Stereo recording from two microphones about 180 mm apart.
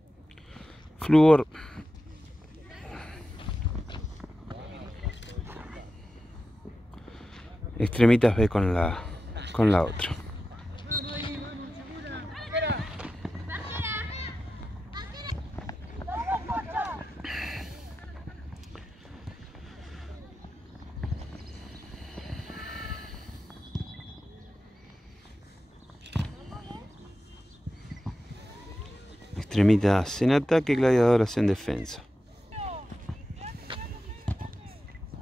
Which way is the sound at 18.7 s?
Centre (ahead or behind).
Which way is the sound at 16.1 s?
10° right (ahead or behind).